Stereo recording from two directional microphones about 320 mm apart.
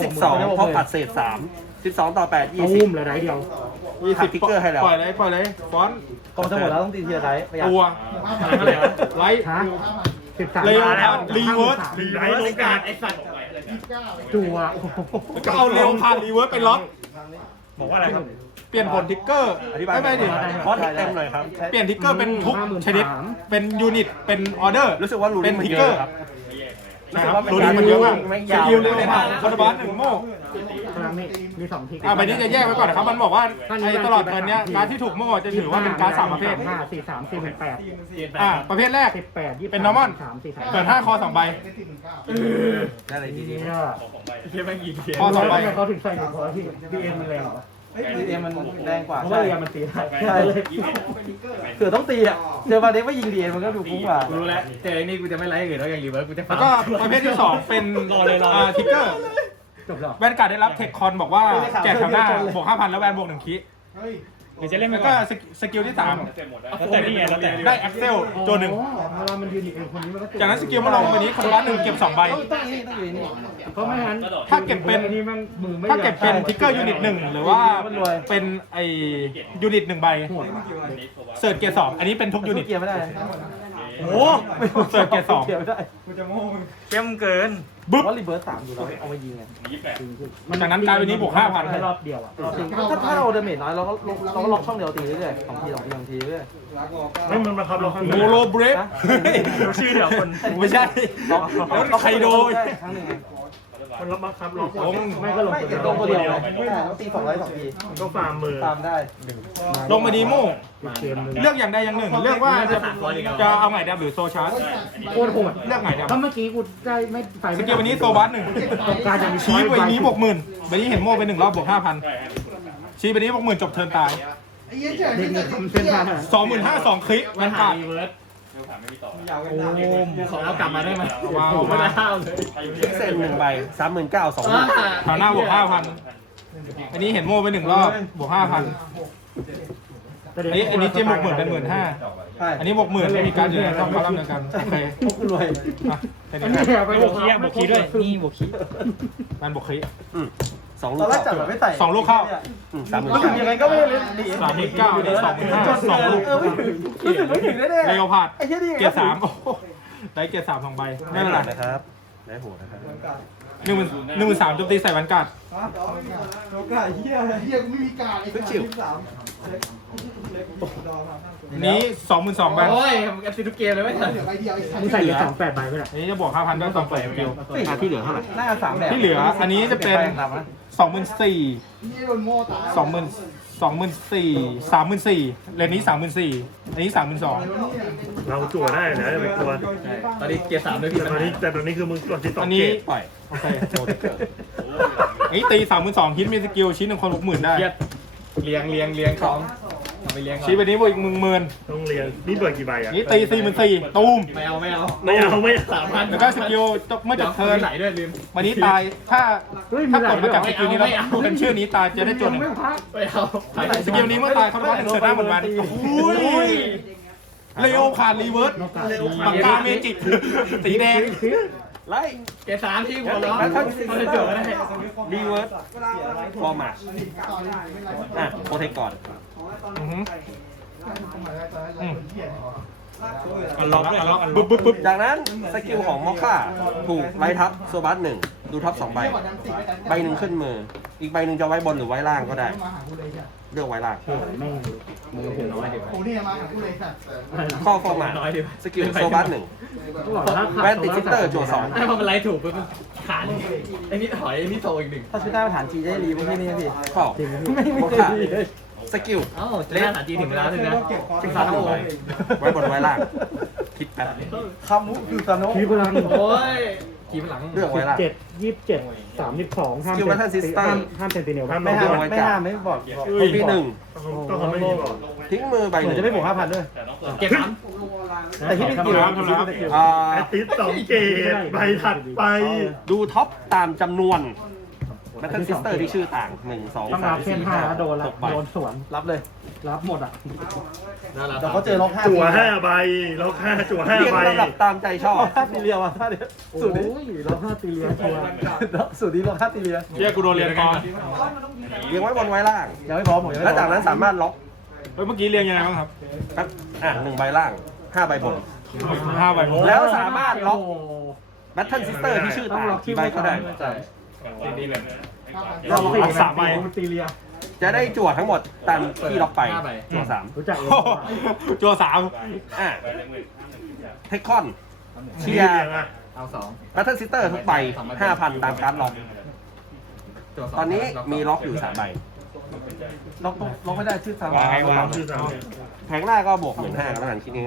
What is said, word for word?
สิบสองพอปัดเศษสามสิบสองต่อแปดยี่สิบเลยไรเดียวยี่สิบติ๊กเกอร์ให้แล้วปล่อยเลยปล่อยเลยฟอนต์กองทั้งหมดแล้วต้องตีทีละไรตัวอะไรนะไลท์สิบสามแล้วรีเวิร์สไลท์ลงการไอ้สัตว์จัวก็เอาเร็วผ่านรีเวิร์สไปล็อกบอกว่าอะไรครับเปลี่ยนผลทิกเกอร์ไม่ไม่ดิเพราะเต็มเลยครับเปลี่ยนทิกเกอร์เป็นทุกชนิดเป็นยูนิตเป็นออเดอร์รู้สึกว่ารูเป็นทิกเกอร์นะครับรูนี้มันเยอะมากสกิลเลยนะคาร์บัสหนึ่งโม่มีสองทิกอ่าใบนี้จะแยกไว้ก่อนนะครับมันบอกว่าในตลอดเทิร์นนี้การที่ถูกโม่จะถือว่าเป็นการสามประเภทห้าสี่สามสี่แปดอ่าประเภทแรกสิบแปดยี่เป็นนอร์มอนเปิดห้าคอสองใบได้เลยดีๆคอสองใบเขาถึงใส่หนึ่งคอที่บีเอ็มมันแรงเหรอบีเอ็มมันแรงกว่าใช่มันตีได้ใช่เลยเสือต้องตีอ่ะเจอมาเด็กไม่ยิงดีมันก็ดูคุ้มกว่ารู้แล้วแต่ไอ้นี่กูจะไม่ไล่อื่นแล้วอย่างรีเวิร์สกูจะแล้วก็ประเภทที่สองเป็นทิกเกอร์แวนการ์ดได้รับเทคคอนบอกว่าแจกแถวหน้าบวกห้าพันแล้วแวนบวกหนึ่งคีหรือจะเล่นมันก็สกิลที่สามได้แอคเซลตัวหนึ่งจากนั้นสกิลมาลงวันนี้คาร์บัสหนึ่งเก็บสองใบเพราะไม่งั้นถ้าเก็บเป็นถ้าเก็บเป็นทิกเกอร์ยูนิตหนึ่งหรือว่าเป็นไอยูนิตหนึ่งใบเสิร์ชเกียร์สองอันนี้เป็นทุกยูนิตไม่ได้โอ้เสิร์ชเกียร์สองเข้มเกินบุ๊บว่ารีเบิร์สสามอยู่แล้วเอาไปยิงไงมันจากนั้นกลายเป็นนี้บวกห้าพันรอบเดียวอ่ะถ้าถ้าเราเดเมจน้อยเราก็เราก็ล็อกช่องเดียวตีเรื่อยๆสองทีสองทีสองทีเรื่อยไม่มันมาครับล็อกโมโลเบรฟชื่อเดียวคนไม่ใช่ล็อกไคโดครั้งหนึ่งมันล็อกมาครับล็อกไม่ก็ลงลงตัวเดียวตีสองร้อยสองทีก็ฟาร์มมือฟาร์มได้ลงมาดีโม่เลือกอย่างใดอย่างหนึ่งเลือกว่าจะจะเอาไงดับหรือโซชาร์จโคตรโหดเลือกไงดับเมื่อกี้กูได้ไม่ใส่สกิลวันนี้โซบัสหนึ่งชี้ไปนี้บวกหมื่นวันนี้เห็นโม่ไปหนึ่งรอบบวกห้าพันชี้ไปนี้บวกหมื่นจบเทิร์นตายสองหมื่นห้าสองคลิกมันขาดโอ้ขอเอากลับมาได้ไหมว้าวไม่ได้ห้าวเลยเศษหนึ่งใบสามหมื่นเก้าสองแถวหน้าบวกห้าพันอันนี้เห็นโม่ไปหนึ่งรอบบวกห้าพันอันนี้อันนี้เจ๊บวกหมื่นเป็นหมื่นห้าอันนี้บวกหมื่นไม่มีการอยู่ในต้องเขารับเงินกันโอเครวยเป็นยังไงบวกขี้บวกขี้ด้วยนี่บวกขี้มันบวกขี้สองลูกเข้าสองลูกเข้าสามหมื่นเก้ายังไงก็ไม่เล่นดีสามหมื่นเก้านี่สองหมื่นห้าสองลูกรู้สึกไม่ถึงแน่ๆเร็วผ่านเกียร์สามได้เกียร์สามสองใบได้เวลานะครับได้โหดนะครับหนึ่งหมื่นหนึ่งหมื่นสามจุดตีใส่วันการ์ดโอกาสเฮียเฮียกูไม่มีการ์ดไอ้ชิว นี้สองหมื่นสองใบโอ้ยมันกันซีทุกเกมเลยไม่ใช่มึงใส่เหลือสองแปดใบไม่ได้อันนี้จะบวกห้าพันด้วยสองแปดเดียวที่เหลือเท่าไหร่น่าจะสามแบบที่เหลืออันนี้จะเป็นสองหมื่นสี่สองหมื่นสองหมื่นสี่สามหมื่นสี่เลนนี้สามหมื่นสี่อันนี้สามหมื่นสองเราจั่วได้นะจะเป็นตัวตอนนี้เกียร์สามด้วยพี่ตอนนี้แต่ตอนนี้คือมึงกดที่สองเกียร์ปล่อยโอเคอันนี้ตีสามหมื่นสองฮิตมีสกิลชิ้นหนึ่งคนหกหมื่นได้เลี้ยงเลี้ยงเลี้ยงของไปเลี้ยงชี้ไปนี้บวกอีกหมื่นหมื่นต้องเลี้ยงนี่เปิดกี่ใบอ่ะนี่ตีสี่หมื่นสี่ตูมไม่เอาไม่เอาไม่เอาไม่สามพันแล้วก็สกิลเมื่อจบเทิร์นไหลด้วยลืมวันนี้ตายถ้าถ้ากดมาจากสกิลนี้แล้วเป็นชื่อนี้ตายจะได้จนไม่เอาสกิลนี้เมื่อตายเขาต้องเสร็จหน้าหมดมาอุ้ยเลโอขาดรีเวิร์สปากกาเมจิกสีแดงไล่เกสามที่หัวร้อนถ้าจะจบก็ได้รีเวิร์สฟอร์มาอ่ะโปรเทคก่อนอือฮึอืมอันล็อกอันล็อกปึ๊บปึ๊บปึ๊บจากนั้นสกิลของมอคค่าถูกไล่ทับโซบัสหนึ่งดูทับสองใบใบหนึ่งขึ้นมืออีกใบหนึ่งจะไว้บนหรือไว้ล่างก็ได้เลือกไว้ล่างมือหัวน้อยดีกว่าข้อฟอร์มาสกิลโซบัสหนึ่งแวนติดซิสเตอร์โจสองถ้ามันไล่ถูกปุ๊บฐานไอ้นี่ถอยไอ้นี่โซอีกหนึ่งถ้าชิต้าฐานจีได้รีไม่ใช่นี่พี่ข้อไม่ไม่ใช่สกิลเล่นฐานจีถึงเวลาเลยนะชิงซาโน่ไว้บนไว้ล่างคิดแป๊บคำมุคือซาโน่คีพลังโอ้ยคีพลังเลือกไว้ล่างเจ็ดยี่สิบเจ็ดสามสิบสองห้ามห้ามห้ามเซนติเนลไม่ห้ามไม่ห้ามไม่บอกปีหนึ่งทิ้งมือใบหนึ่งจะไม่บวกห้าพันด้วยเก็บน้ำแต่ที่ไม่เกี่ยวกับติดสองเกตใบถัดไปดูท็อปตามจำนวนแมทเทิลซิสเตอร์ที่ชื่อต่างหนึ่งสองสามสี่ห้าโดนโดนสวนรับเลยรับหมดอ่ะแต่เขาเจอล็อกห้าจั่วห้าใบล็อกห้าจั่วห้าใบระดับตามใจชอบห้าตีเรียว่ะท่าเนี้ยสุดนี้ล็อกห้าตีเรียชัวร์สุดนี้ล็อกห้าตีเรียเรียกกูโดนเรียนก่อนเรียงไว้บนไว้ล่างยังไม่พร้อมหมดแล้วจากนั้นสามารถล็อกเมื่อกี้เรียงยังไงบ้างครับครับอ่ะหนึ่งใบล่างห้าใบบนห้าใบบนแล้วสามารถล็อกแมทเทิลซิสเตอร์ที่ชื่อต่างใบก็ได้ดีเลยเราล็อกสามใบตีเรียจะได้จั่วทั้งหมดตามที่ล็อกไปจั่วสามรู้จักจั่วสามอ่ะเทคคอนเชียร์เอาสองแพทเทิร์นซิสเตอร์ทุกใบห้าพันตามการล็อกตอนนี้มีล็อกอยู่สามใบล็อกล็อกไม่ได้ชื่อสามแผงหน้าก็บวกหมื่นห้าแล้วกันคิดง่าย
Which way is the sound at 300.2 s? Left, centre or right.
Centre.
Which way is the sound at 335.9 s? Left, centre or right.
Centre.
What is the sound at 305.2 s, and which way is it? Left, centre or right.
A man's voice, centre.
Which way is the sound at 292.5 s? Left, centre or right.
Centre.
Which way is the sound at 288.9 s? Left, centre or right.
Centre.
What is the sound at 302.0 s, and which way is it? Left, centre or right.
Speech, centre.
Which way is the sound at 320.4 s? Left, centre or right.
Centre.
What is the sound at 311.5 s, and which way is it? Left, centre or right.
A man's voice, centre.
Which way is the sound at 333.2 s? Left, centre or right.
Centre.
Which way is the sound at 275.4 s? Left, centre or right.
Centre.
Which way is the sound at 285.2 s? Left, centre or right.
Centre.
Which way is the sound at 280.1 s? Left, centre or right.
Centre.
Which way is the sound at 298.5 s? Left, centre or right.
Centre.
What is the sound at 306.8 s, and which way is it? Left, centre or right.
Speech, centre.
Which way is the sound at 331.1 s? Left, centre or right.
Centre.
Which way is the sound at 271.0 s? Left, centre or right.
Centre.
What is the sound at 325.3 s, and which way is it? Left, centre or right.
Speech, centre.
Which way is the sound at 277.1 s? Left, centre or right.
Centre.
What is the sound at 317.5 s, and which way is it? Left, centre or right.
Speech, centre.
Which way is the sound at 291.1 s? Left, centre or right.
Centre.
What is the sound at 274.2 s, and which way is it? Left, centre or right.
Speech, centre.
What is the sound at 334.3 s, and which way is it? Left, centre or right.
Speech, right.